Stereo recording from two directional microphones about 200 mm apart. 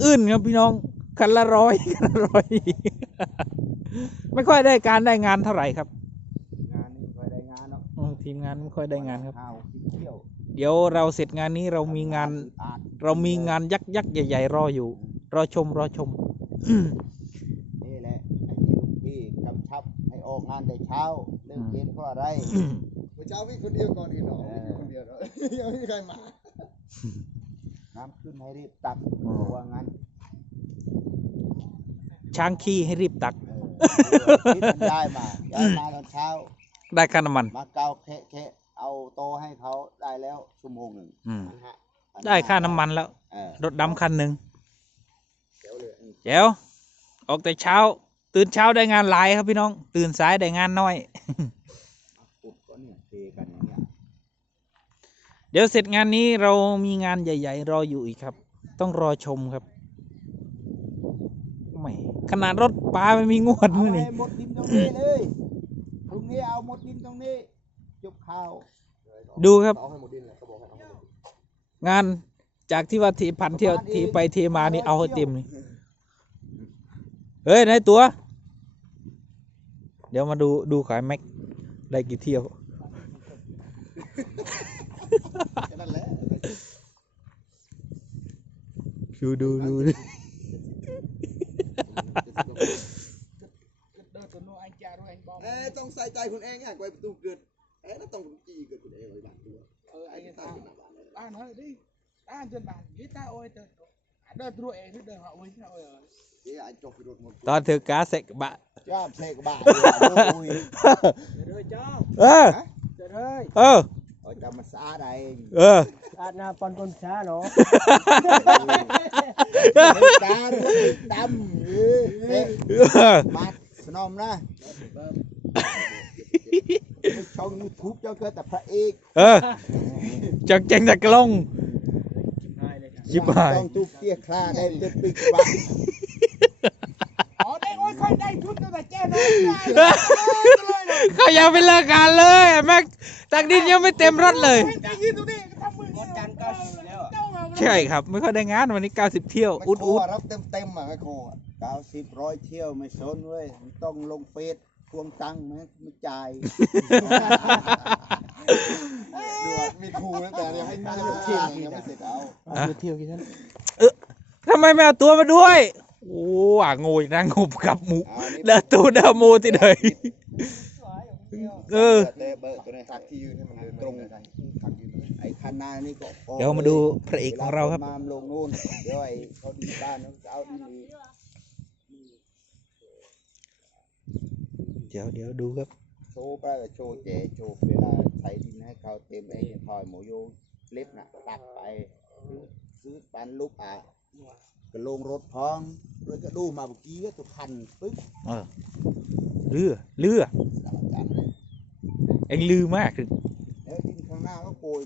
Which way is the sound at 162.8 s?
15° left (ahead or behind).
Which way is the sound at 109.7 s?
10° left (ahead or behind).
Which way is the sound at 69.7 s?
30° right (ahead or behind).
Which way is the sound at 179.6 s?
10° right (ahead or behind).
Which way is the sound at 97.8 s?
50° right (ahead or behind).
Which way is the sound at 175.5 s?
25° right (ahead or behind).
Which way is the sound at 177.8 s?
50° left (ahead or behind).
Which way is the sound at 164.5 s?
15° right (ahead or behind).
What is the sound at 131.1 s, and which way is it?
Speech, 25° right (ahead or behind).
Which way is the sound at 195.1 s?
15° left (ahead or behind).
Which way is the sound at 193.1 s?
45° left (ahead or behind).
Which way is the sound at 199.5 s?
10° right (ahead or behind).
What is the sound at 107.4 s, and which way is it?
A man's voice, centre (ahead or behind).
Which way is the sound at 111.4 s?
50° left (ahead or behind).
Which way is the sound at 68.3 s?
30° right (ahead or behind).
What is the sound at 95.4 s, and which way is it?
A man's voice, 55° right (ahead or behind).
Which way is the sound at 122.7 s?
10° left (ahead or behind).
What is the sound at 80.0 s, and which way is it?
Speech, centre (ahead or behind).